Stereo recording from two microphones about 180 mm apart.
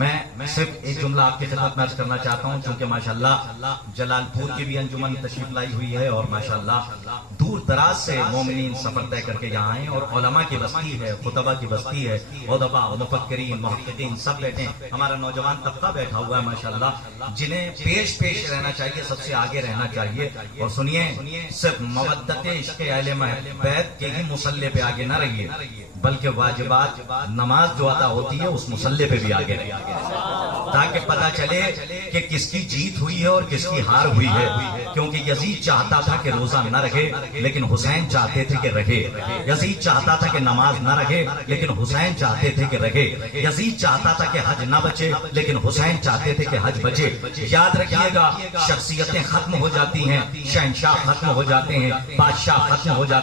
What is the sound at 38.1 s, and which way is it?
Speech, 55° right (ahead or behind).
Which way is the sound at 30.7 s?
60° right (ahead or behind).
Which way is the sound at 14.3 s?
60° right (ahead or behind).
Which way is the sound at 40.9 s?
55° right (ahead or behind).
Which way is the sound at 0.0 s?
60° right (ahead or behind).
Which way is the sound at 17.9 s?
60° right (ahead or behind).